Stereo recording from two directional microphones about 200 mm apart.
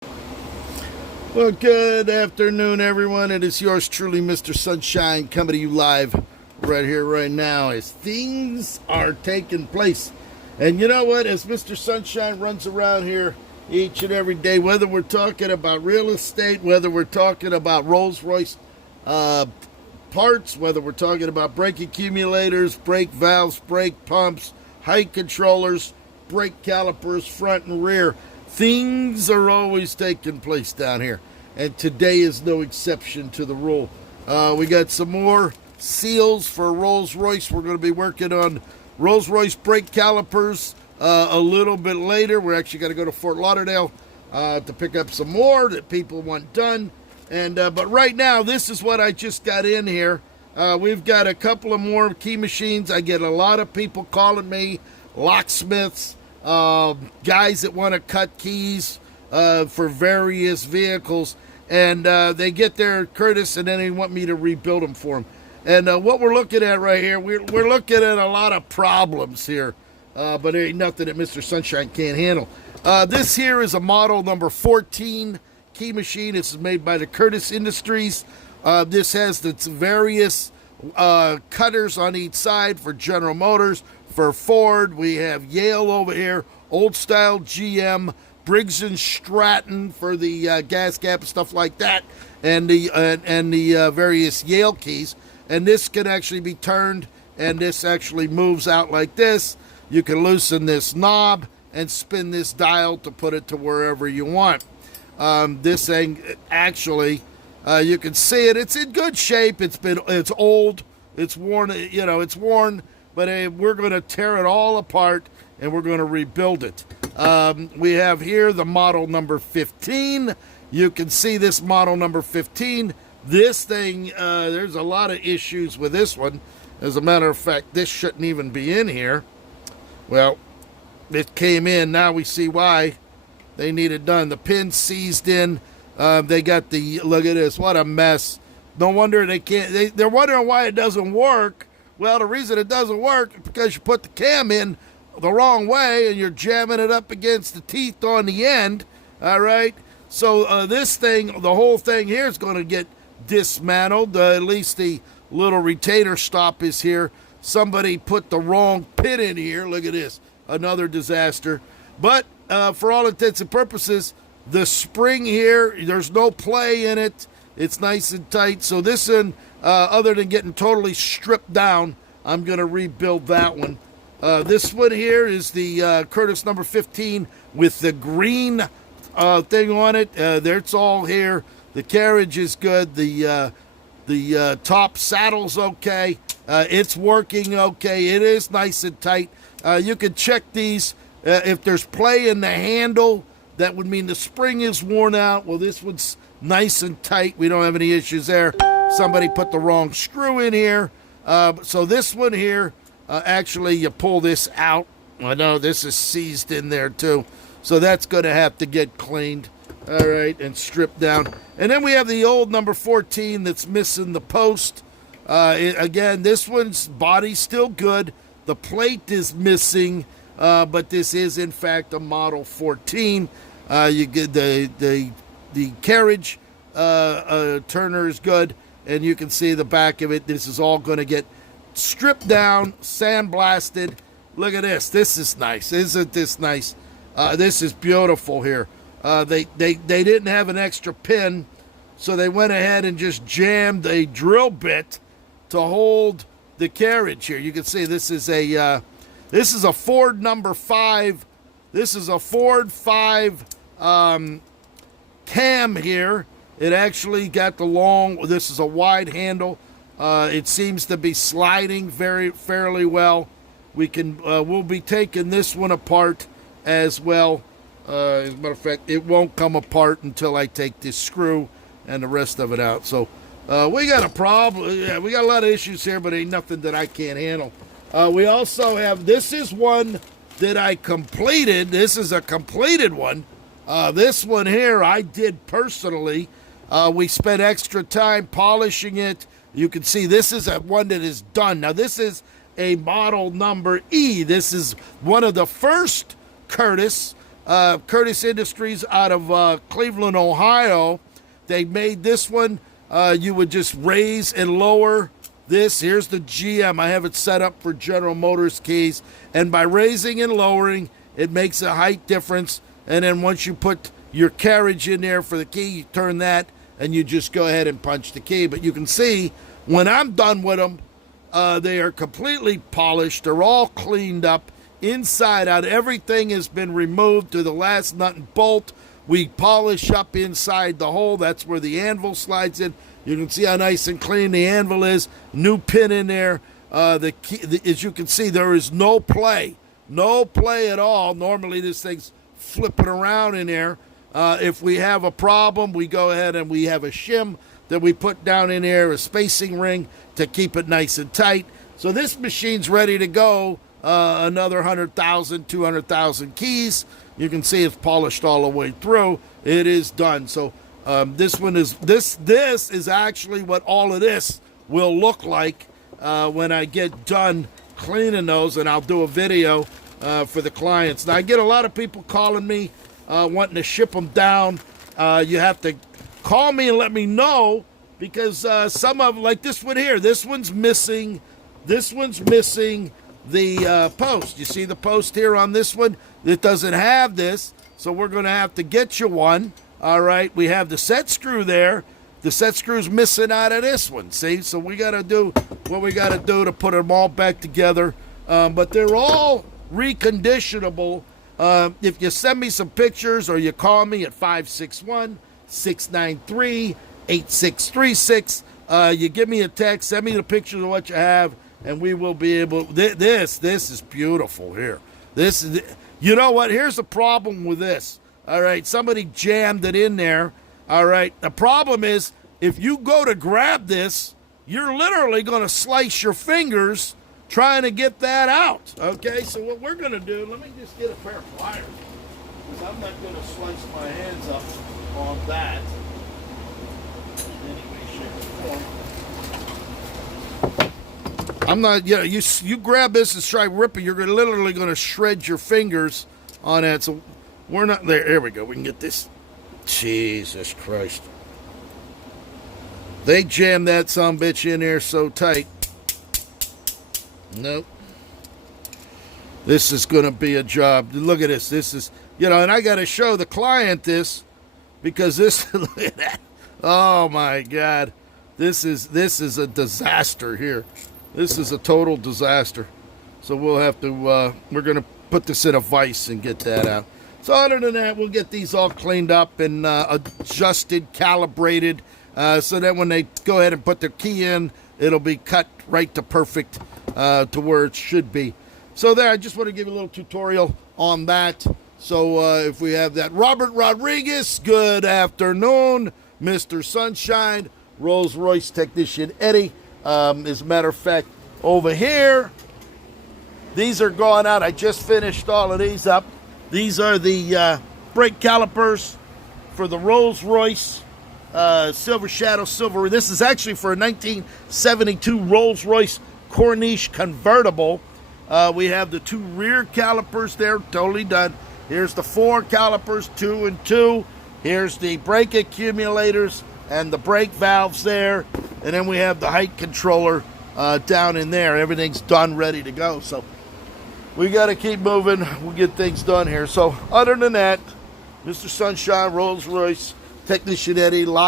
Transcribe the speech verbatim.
Well, good afternoon, everyone. It is yours truly, Mister Sunshine, coming to you live right here, right now, as things are taking place. And you know what? As Mister Sunshine runs around here each and every day, whether we're talking about real estate, whether we're talking about Rolls-Royce uh, parts, whether we're talking about brake accumulators, brake valves, brake pumps, height controllers, brake calipers, front and rear, things are always taking place down here, and today is no exception to the rule. Uh, we got some more seals for Rolls-Royce. We're going to be working on Rolls-Royce brake calipers uh, a little bit later. We're actually going to go to Fort Lauderdale uh, to pick up some more that people want done. And uh, but right now, this is what I just got in here. Uh, we've got a couple of more key machines. I get a lot of people calling me, locksmiths, Uh, guys that want to cut keys uh, for various vehicles, and uh, they get their Curtis and then they want me to rebuild them for them. And uh, what we're looking at right here, we're, we're looking at a lot of problems here, uh, but there ain't nothing that Mister Sunshine can't handle. Uh, this here is a model number fourteen key machine. This is made by the Curtis Industries. Uh, this has its various uh, cutters on each side for General Motors. For Ford, we have Yale over here, old style G M, Briggs and Stratton for the uh, gas cap and stuff like that, and the uh, and the uh, various Yale keys. And this can actually be turned, and this actually moves out like this. You can loosen this knob and spin this dial to put it to wherever you want. Um, this thing actually, uh, you can see it. It's in good shape. It's been it's old. It's worn. You know, it's worn. But hey, we're going to tear it all apart, and we're going to rebuild it. Um, we have here the model number fifteen. You can see this model number fifteen. This thing, uh, there's a lot of issues with this one. As a matter of fact, this shouldn't even be in here. Well, it came in. Now we see why they need it done. The pin's seized in. Uh, they got the, look at this, what a mess. No wonder they can't, they, they're wondering why it doesn't work. Well, the reason it doesn't work is because you put the cam in the wrong way and you're jamming it up against the teeth on the end, all right? So uh, this thing, the whole thing here is going to get dismantled. Uh, at least the little retainer stop is here. Somebody put the wrong pin in here. Look at this, another disaster. But uh, for all intents and purposes, the spring here, there's no play in it. It's nice and tight. So this one, uh, other than getting totally stripped down, I'm going to rebuild that one. Uh, this one here is the uh, Curtis number fifteen with the green uh, thing on it. Uh, it's all here. The carriage is good. The uh, the uh, top saddle's okay. Uh, it's working okay. It is nice and tight. Uh, you can check these. Uh, if there's play in the handle, that would mean the spring is worn out. Well, this one's nice and tight. We don't have any issues there. Somebody put the wrong screw in here. Uh, so this one here, uh, actually you pull this out. I know this is seized in there too. So that's going to have to get cleaned. All right, and stripped down. And then we have the old number fourteen that's missing the post. Uh, it, again, this one's body's still good. The plate is missing, uh, but this is in fact a model fourteen. Uh, you get the the the carriage uh, uh, turner is good, and you can see the back of it. This is all going to get stripped down, sandblasted. Look at this. This is nice. Isn't this nice? Uh, this is beautiful here. Uh, they, they, they didn't have an extra pin, so they went ahead and just jammed a drill bit to hold the carriage here. You can see this is a uh, this is a Ford number five. This is a Ford five um, cam here. It actually got the long. This is a wide handle. Uh, it seems to be sliding very fairly well. We can uh, we'll be taking this one apart as well. Uh, as a matter of fact, it won't come apart until I take this screw and the rest of it out. So uh, we got a problem. Yeah, we got a lot of issues here, but ain't nothing that I can't handle. Uh, we also have, this is one that I completed. This is a completed one. Uh, this one here I did personally. Uh, we spent extra time polishing it. You can see this is a one that is done. Now this is a model number E. This is one of the first Curtis, uh, Curtis Industries out of uh, Cleveland, Ohio. They made this one. Uh, you would just raise and lower this. Here's the G M. I have it set up for General Motors keys. And by raising and lowering, it makes a height difference. And then once you put your carriage in there for the key, you turn that, and you just go ahead and punch the key. But you can see when I'm done with them, uh, they are completely polished. They're all cleaned up inside out. Everything has been removed to the last nut and bolt. We polish up inside the hole. That's where the anvil slides in. You can see how nice and clean the anvil is. New pin in there. Uh, the key, the, as you can see, there is no play. No play at all. Normally this thing's flipping around in there. Uh, if we have a problem, we go ahead and we have a shim that we put down in there, a spacing ring to keep it nice and tight. So this machine's ready to go. Uh, another one hundred thousand, two hundred thousand keys. You can see it's polished all the way through. It is done. So um, this one is, this, this is actually what all of this will look like uh, when I get done cleaning those, and I'll do a video uh, for the clients. Now I get a lot of people calling me Uh, wanting to ship them down. Uh, you have to call me and let me know, because uh, some of, like this one here, this one's missing, this one's missing the uh, post. You see the post here on this one? It doesn't have this, so we're going to have to get you one. All right, we have the set screw there. The set screw's missing out of this one, see? So we got to do what we got to do to put them all back together. Um, but they're all reconditionable. Uh, if you send me some pictures or you call me at five six one, six nine three, eight six three six, uh, you give me a text, send me the pictures of what you have, and we will be able, th this, this is beautiful here. This is, you know what, here's the problem with this. All right, somebody jammed it in there. All right, the problem is if you go to grab this, you're literally going to slice your fingers trying to get that out. Okay, so what we're going to do, let me just get a pair of pliers, because I'm not going to slice my hands up on that in any way, shape, or form. I'm not, yeah, you, you grab this and try ripping, you're gonna, literally going to shred your fingers on that. So we're not there. Here we go. We can get this. Jesus Christ. They jammed that sumbitch in there so tight. Nope. This is going to be a job. Look at this. This is, you know, and I got to show the client this, because this, look at that. Oh my God. This is, this is a disaster here. This is a total disaster. So we'll have to, uh, we're going to put this in a vise and get that out. So other than that, we'll get these all cleaned up and uh, adjusted, calibrated, uh, so that when they go ahead and put their key in, it'll be cut right to perfect, uh, to where it should be. So there, I just want to give you a little tutorial on that. So uh, if we have that. Robert Rodriguez, good afternoon. Mister Sunshine, Rolls-Royce Technician Eddie. Um, as a matter of fact, over here, these are going out. I just finished all of these up. These are the uh, brake calipers for the Rolls-Royce uh, Silver Shadow Silver. This is actually for a nineteen seventy-two Rolls-Royce Corniche convertible. Uh, we have the two rear calipers there, totally done. Here's the four calipers, two and two. Here's the brake accumulators and the brake valves there. And then we have the height controller uh, down in there. Everything's done, ready to go. So we got to keep moving. We'll get things done here. So other than that, Mister Sunshine, Rolls-Royce Technician Eddie, live.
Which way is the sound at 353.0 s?
50° right (ahead or behind).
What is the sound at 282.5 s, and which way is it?
Speech, 55° right (ahead or behind).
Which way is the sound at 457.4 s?
55° right (ahead or behind).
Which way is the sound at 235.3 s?
55° right (ahead or behind).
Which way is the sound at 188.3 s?
55° right (ahead or behind).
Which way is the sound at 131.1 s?
55° right (ahead or behind).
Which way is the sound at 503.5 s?
Centre (ahead or behind).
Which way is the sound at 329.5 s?
50° right (ahead or behind).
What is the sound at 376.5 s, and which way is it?
Speech, 50° right (ahead or behind).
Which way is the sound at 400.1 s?
50° right (ahead or behind).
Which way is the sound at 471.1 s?
55° right (ahead or behind).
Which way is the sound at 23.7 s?
50° right (ahead or behind).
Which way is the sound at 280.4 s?
55° right (ahead or behind).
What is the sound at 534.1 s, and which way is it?
A man's voice, 5° left (ahead or behind).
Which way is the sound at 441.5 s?
55° right (ahead or behind).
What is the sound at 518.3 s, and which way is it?
Speech, centre (ahead or behind).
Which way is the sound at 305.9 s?
55° right (ahead or behind).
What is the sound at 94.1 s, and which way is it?
A man's voice, 55° right (ahead or behind).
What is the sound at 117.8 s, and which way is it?
A man's voice, 55° right (ahead or behind).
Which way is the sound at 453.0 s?
55° right (ahead or behind).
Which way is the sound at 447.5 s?
55° right (ahead or behind).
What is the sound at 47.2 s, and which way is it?
Speech, 50° right (ahead or behind).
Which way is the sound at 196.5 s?
55° right (ahead or behind).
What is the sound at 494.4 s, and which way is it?
Speech, 50° right (ahead or behind).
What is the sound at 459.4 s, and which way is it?
Speech, 55° right (ahead or behind).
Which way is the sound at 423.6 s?
55° right (ahead or behind).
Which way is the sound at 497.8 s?
25° right (ahead or behind).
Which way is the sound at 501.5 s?
Centre (ahead or behind).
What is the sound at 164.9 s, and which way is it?
Speech, 55° right (ahead or behind).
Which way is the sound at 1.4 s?
45° right (ahead or behind).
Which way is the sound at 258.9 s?
55° right (ahead or behind).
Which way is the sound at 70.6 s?
50° right (ahead or behind).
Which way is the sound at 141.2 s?
50° right (ahead or behind).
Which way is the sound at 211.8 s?
55° right (ahead or behind).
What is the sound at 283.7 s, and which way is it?
Speech, 45° right (ahead or behind).